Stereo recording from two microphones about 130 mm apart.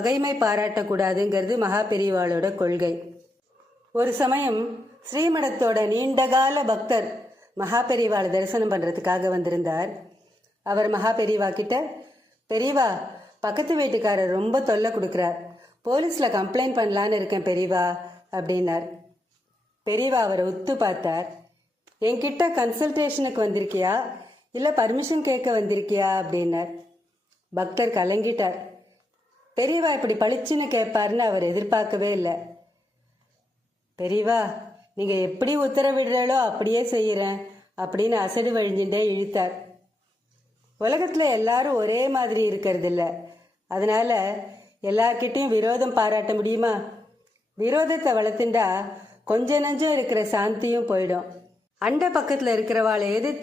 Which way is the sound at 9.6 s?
25° right (ahead or behind).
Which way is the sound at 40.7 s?
30° right (ahead or behind).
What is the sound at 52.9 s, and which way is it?
A woman's voice, 25° right (ahead or behind).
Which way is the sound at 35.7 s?
35° right (ahead or behind).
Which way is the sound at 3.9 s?
15° right (ahead or behind).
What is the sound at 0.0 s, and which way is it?
A woman's voice, 30° right (ahead or behind).